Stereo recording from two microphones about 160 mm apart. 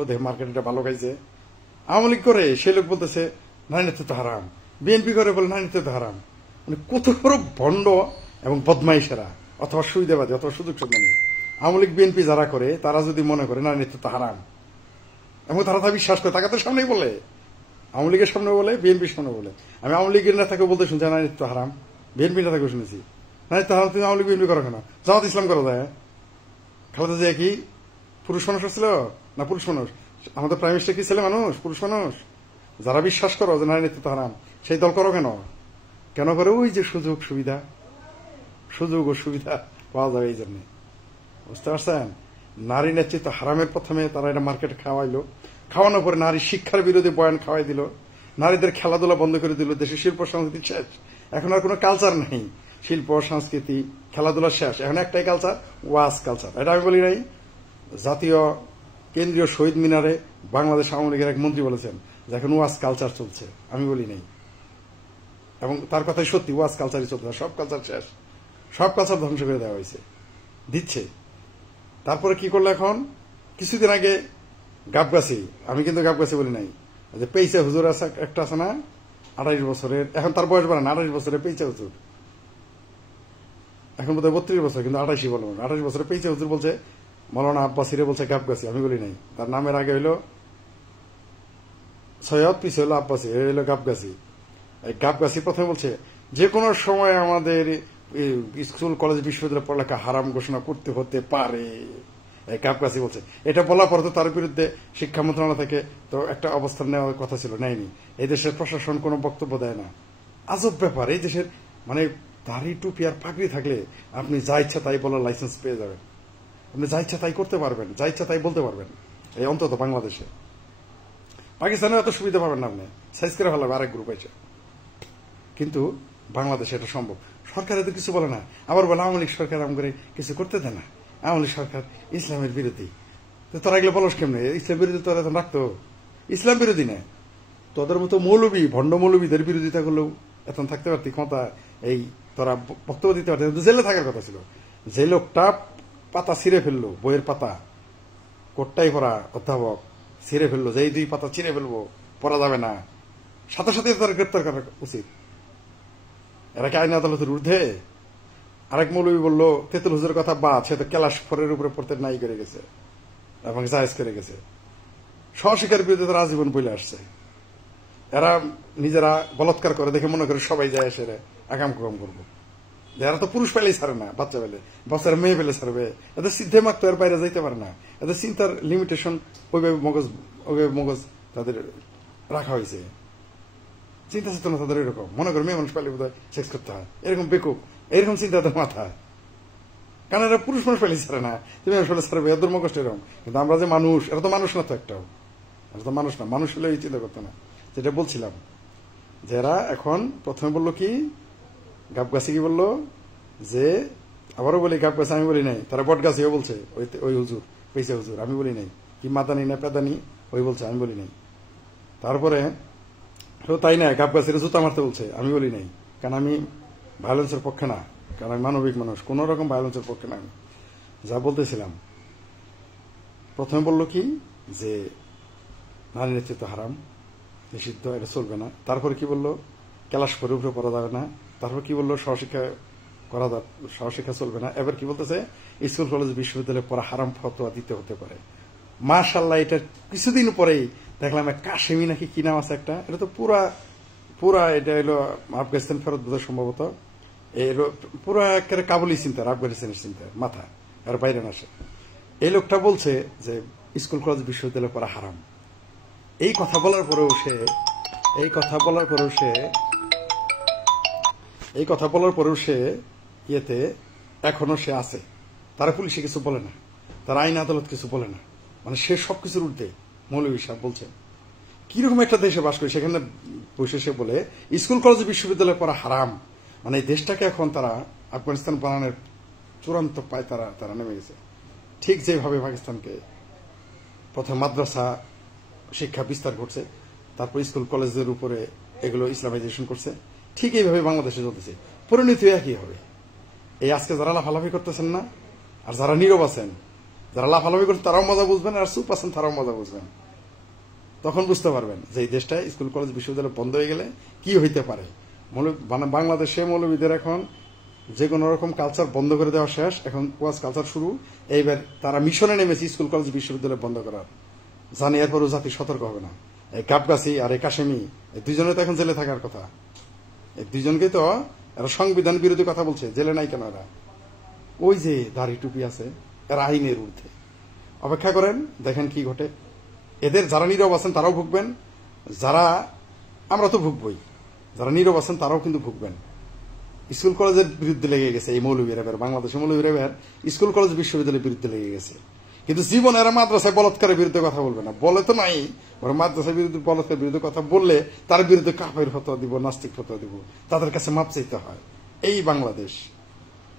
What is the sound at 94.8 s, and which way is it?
A man's voice, 15° left (ahead or behind).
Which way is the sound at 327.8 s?
15° left (ahead or behind).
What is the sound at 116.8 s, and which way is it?
A man's voice, 15° left (ahead or behind).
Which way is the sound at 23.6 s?
15° left (ahead or behind).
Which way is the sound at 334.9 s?
15° left (ahead or behind).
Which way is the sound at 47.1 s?
10° left (ahead or behind).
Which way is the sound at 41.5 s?
10° left (ahead or behind).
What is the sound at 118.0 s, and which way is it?
A man's voice, 15° left (ahead or behind).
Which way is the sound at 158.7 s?
15° left (ahead or behind).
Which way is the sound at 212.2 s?
15° left (ahead or behind).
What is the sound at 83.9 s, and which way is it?
A man's voice, 15° left (ahead or behind).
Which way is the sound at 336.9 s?
15° left (ahead or behind).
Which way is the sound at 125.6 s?
15° left (ahead or behind).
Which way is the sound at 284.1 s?
15° left (ahead or behind).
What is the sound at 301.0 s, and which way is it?
A man's voice, 15° left (ahead or behind).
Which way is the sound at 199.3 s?
10° left (ahead or behind).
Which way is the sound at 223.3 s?
15° left (ahead or behind).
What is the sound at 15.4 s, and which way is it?
A man's voice, 15° left (ahead or behind).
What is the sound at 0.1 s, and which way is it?
A man's voice, 10° left (ahead or behind).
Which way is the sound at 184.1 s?
15° left (ahead or behind).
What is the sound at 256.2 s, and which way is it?
A man's voice, 15° left (ahead or behind).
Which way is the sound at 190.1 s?
15° left (ahead or behind).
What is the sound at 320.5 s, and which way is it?
A man's voice, 15° left (ahead or behind).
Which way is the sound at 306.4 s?
15° left (ahead or behind).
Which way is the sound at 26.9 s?
10° left (ahead or behind).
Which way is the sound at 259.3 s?
65° right (ahead or behind).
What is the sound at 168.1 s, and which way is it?
A man's voice, 15° left (ahead or behind).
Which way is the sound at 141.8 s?
15° left (ahead or behind).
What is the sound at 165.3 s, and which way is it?
A man's voice, 15° left (ahead or behind).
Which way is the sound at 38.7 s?
10° left (ahead or behind).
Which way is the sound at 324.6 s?
20° left (ahead or behind).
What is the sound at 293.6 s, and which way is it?
A man's voice, 15° left (ahead or behind).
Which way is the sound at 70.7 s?
15° left (ahead or behind).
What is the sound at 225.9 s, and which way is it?
A man's voice, 15° left (ahead or behind).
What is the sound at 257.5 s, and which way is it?
Music, 70° right (ahead or behind).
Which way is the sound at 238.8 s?
20° left (ahead or behind).